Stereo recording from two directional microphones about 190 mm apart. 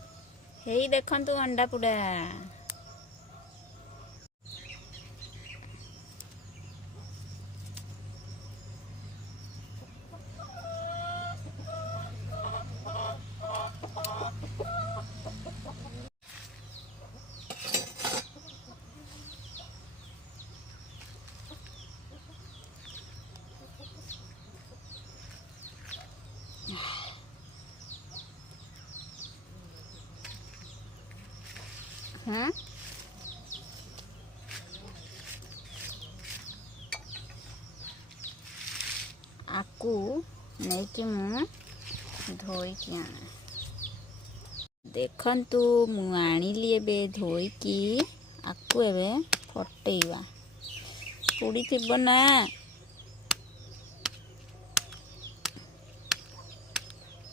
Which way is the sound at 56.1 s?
Centre (ahead or behind).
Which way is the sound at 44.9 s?
25° left (ahead or behind).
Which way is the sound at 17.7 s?
15° right (ahead or behind).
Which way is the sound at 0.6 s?
40° left (ahead or behind).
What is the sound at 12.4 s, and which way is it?
Chicken, 40° left (ahead or behind).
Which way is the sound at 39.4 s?
25° left (ahead or behind).